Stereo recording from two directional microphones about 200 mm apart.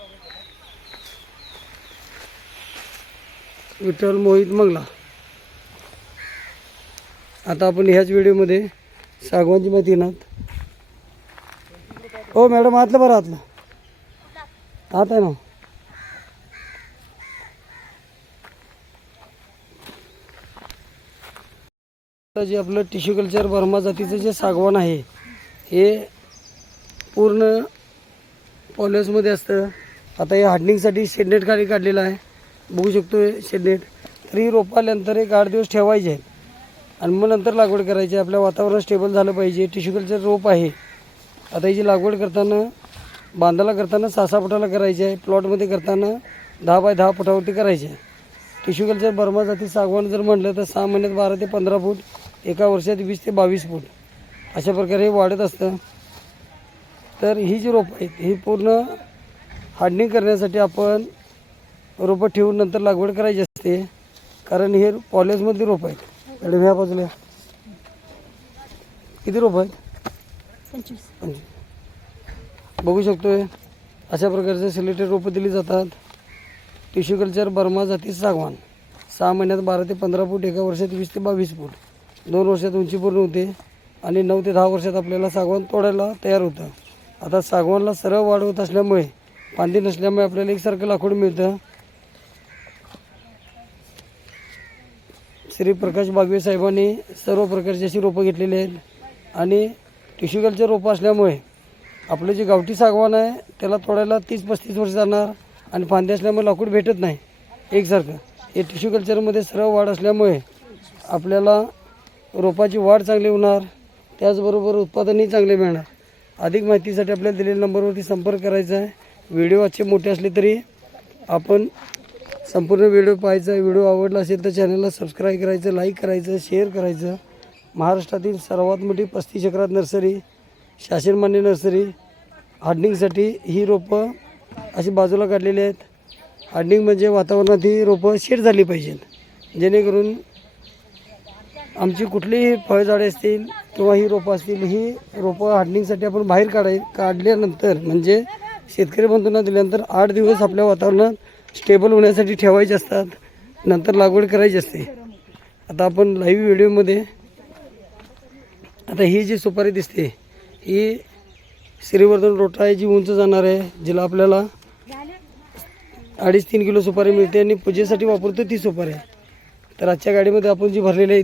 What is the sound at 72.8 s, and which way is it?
Speech, 5° left (ahead or behind).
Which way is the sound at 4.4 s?
Centre (ahead or behind).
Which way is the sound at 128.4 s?
Centre (ahead or behind).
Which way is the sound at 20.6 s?
10° right (ahead or behind).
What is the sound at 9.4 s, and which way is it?
Speech, 15° right (ahead or behind).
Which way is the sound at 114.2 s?
Centre (ahead or behind).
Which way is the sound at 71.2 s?
20° left (ahead or behind).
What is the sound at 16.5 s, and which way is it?
Crow, 50° left (ahead or behind).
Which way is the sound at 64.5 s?
5° left (ahead or behind).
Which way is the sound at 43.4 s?
5° left (ahead or behind).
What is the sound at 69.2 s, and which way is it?
Speech, 20° left (ahead or behind).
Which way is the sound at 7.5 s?
Centre (ahead or behind).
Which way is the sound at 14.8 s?
15° right (ahead or behind).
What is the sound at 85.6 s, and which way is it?
Speech, 5° left (ahead or behind).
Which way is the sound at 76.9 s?
Centre (ahead or behind).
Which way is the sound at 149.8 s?
20° left (ahead or behind).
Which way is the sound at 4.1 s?
15° right (ahead or behind).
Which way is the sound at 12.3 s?
15° right (ahead or behind).